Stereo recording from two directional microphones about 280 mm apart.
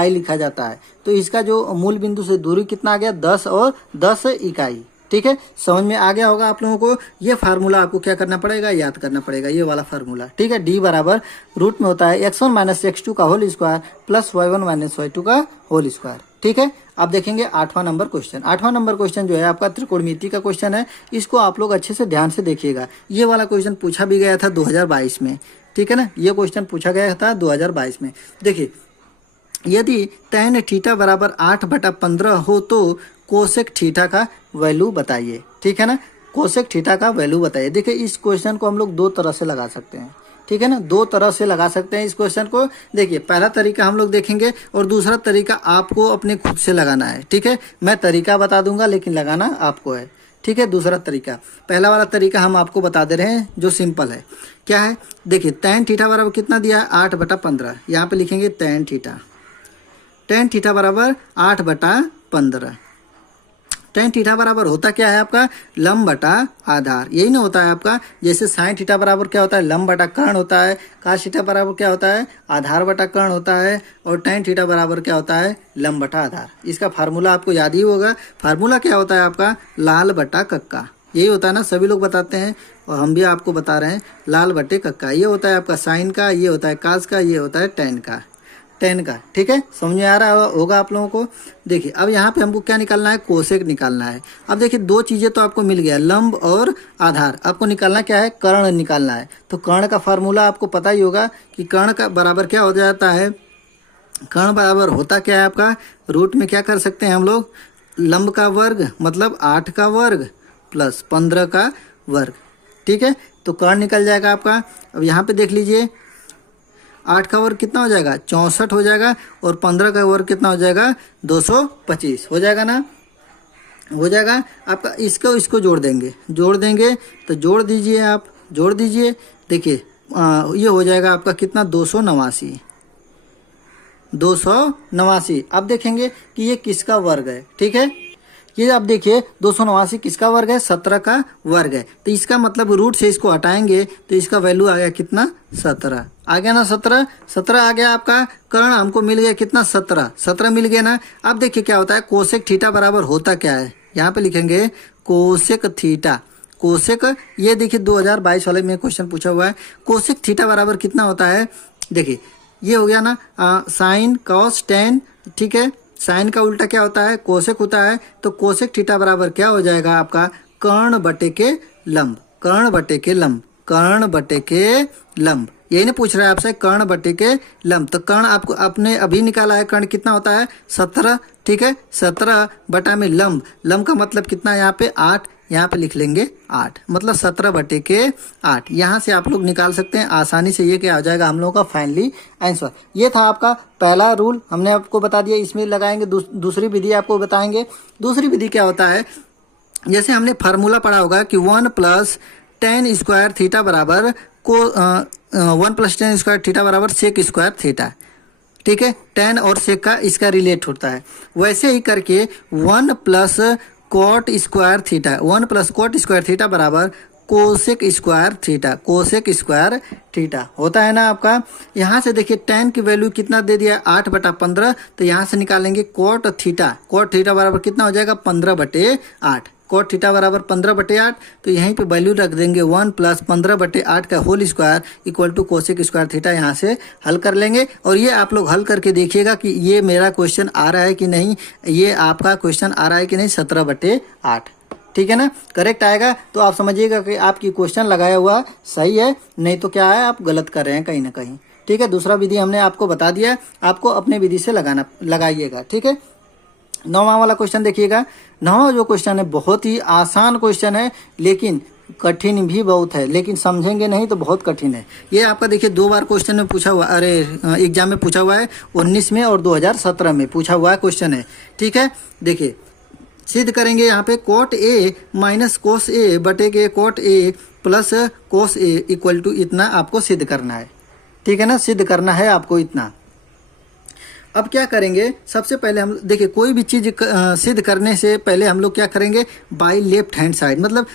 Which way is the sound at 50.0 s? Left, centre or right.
Left.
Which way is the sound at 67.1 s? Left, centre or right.
Left.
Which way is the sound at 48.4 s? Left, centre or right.
Left.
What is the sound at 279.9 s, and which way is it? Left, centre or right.
A woman's voice, left.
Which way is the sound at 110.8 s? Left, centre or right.
Left.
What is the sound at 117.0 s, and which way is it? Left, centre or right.
Speech, left.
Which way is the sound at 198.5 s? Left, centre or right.
Left.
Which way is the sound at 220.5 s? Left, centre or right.
Left.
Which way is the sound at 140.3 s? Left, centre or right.
Left.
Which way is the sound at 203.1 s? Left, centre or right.
Left.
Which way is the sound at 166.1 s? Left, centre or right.
Left.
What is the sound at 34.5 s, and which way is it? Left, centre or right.
Speech, centre.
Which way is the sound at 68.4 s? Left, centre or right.
Left.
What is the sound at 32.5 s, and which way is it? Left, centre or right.
Speech, left.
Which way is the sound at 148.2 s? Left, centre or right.
Left.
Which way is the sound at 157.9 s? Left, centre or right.
Left.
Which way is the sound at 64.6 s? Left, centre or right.
Left.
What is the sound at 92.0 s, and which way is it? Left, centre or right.
Speech, left.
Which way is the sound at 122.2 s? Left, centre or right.
Left.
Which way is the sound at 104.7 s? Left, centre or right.
Left.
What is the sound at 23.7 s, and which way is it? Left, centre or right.
Speech, left.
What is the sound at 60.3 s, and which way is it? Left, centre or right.
Speech, left.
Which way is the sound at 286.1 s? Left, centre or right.
Left.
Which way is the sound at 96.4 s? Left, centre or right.
Left.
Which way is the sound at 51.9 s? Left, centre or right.
Left.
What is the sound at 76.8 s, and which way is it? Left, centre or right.
Speech, left.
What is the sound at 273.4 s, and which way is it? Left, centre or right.
Speech, left.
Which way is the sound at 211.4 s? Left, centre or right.
Left.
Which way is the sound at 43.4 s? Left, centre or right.
Left.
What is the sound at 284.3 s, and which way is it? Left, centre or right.
A woman's voice, left.